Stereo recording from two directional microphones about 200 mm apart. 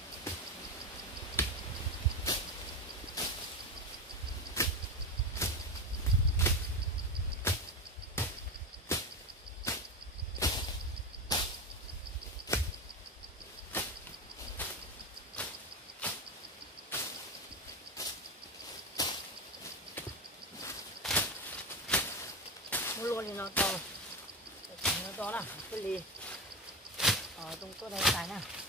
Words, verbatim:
Luôn thì nó to, nó to nào, cái lì ở trong chỗ này cái nào.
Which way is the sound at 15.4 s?
5° left (ahead or behind).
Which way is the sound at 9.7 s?
15° left (ahead or behind).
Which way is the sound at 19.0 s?
20° left (ahead or behind).